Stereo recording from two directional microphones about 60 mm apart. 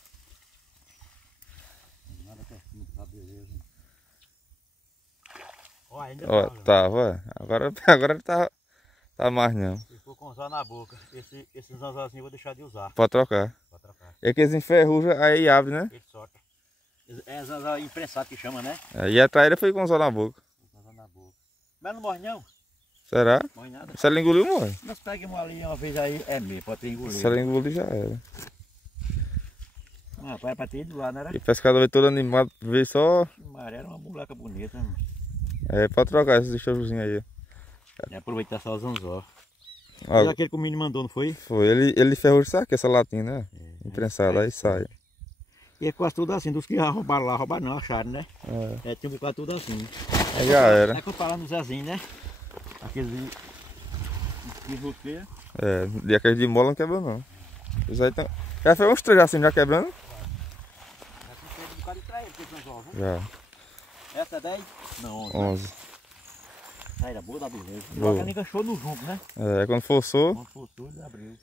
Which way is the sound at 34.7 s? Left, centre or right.
Left.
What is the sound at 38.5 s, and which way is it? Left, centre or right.
Speech, left.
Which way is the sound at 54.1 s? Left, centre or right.
Right.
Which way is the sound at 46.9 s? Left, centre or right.
Left.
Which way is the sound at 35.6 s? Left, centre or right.
Left.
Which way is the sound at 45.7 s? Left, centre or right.
Left.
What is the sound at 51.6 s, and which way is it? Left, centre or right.
Speech, centre.